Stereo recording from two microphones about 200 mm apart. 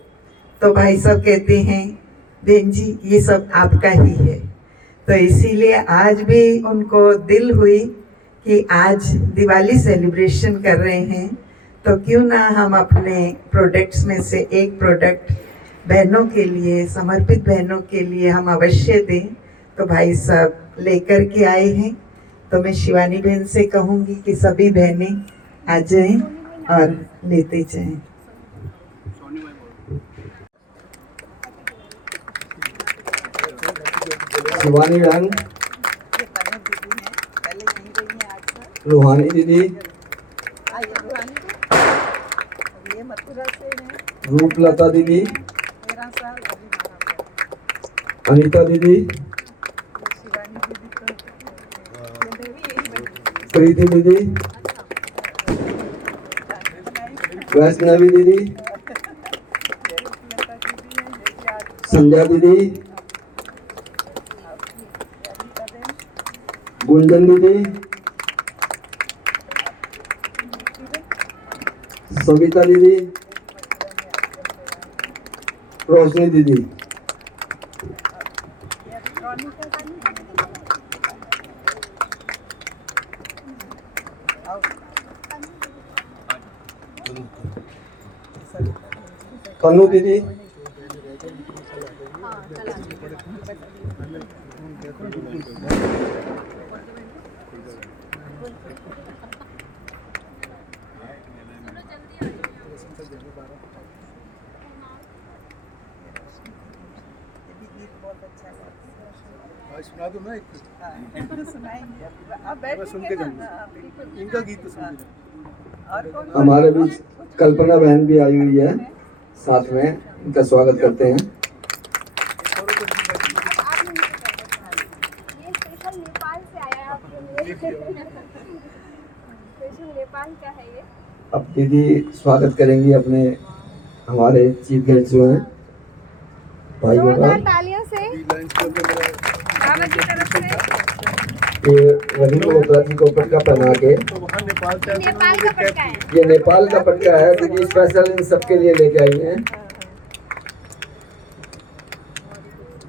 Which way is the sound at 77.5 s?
25° right (ahead or behind).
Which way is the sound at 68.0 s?
30° right (ahead or behind).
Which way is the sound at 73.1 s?
50° right (ahead or behind).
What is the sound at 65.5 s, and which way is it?
Typing, 30° right (ahead or behind).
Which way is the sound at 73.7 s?
30° right (ahead or behind).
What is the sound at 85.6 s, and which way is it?
Tick-tock, 30° right (ahead or behind).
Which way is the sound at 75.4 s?
25° right (ahead or behind).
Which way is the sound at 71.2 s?
25° right (ahead or behind).